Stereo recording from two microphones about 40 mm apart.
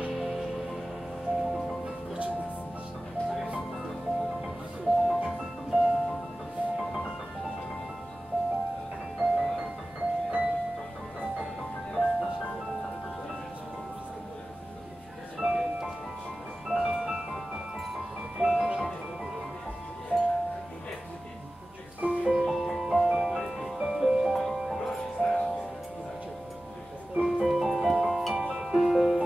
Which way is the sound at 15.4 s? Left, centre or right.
Right.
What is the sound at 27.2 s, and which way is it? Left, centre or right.
Music, centre.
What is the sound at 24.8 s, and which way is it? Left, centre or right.
Music, centre.